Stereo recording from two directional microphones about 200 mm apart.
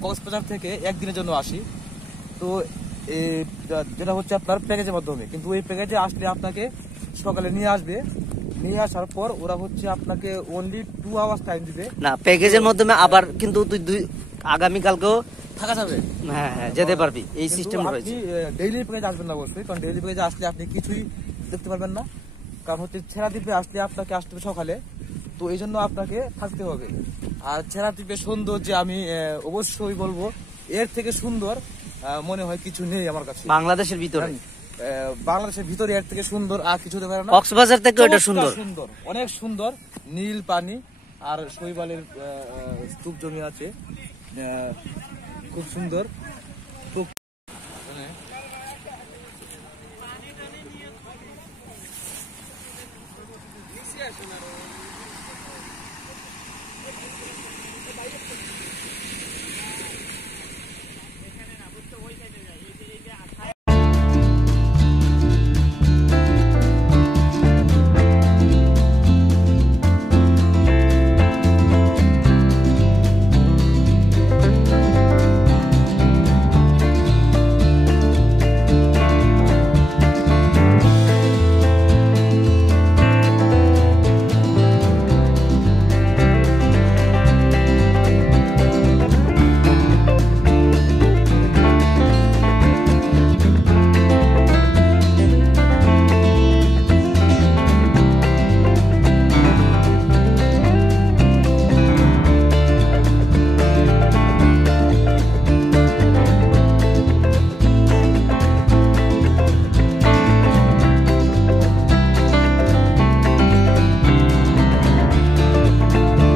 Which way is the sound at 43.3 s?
30° right (ahead or behind).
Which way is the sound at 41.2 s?
20° right (ahead or behind).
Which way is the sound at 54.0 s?
60° left (ahead or behind).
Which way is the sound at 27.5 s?
15° right (ahead or behind).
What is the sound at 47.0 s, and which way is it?
Speech, 55° right (ahead or behind).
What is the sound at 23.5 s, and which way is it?
Speech, 10° right (ahead or behind).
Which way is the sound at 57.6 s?
40° left (ahead or behind).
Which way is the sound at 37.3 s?
5° left (ahead or behind).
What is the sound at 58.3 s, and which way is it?
Waterfall, 55° left (ahead or behind).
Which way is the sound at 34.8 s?
10° right (ahead or behind).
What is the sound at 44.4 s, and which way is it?
Speech, 45° right (ahead or behind).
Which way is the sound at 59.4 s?
55° left (ahead or behind).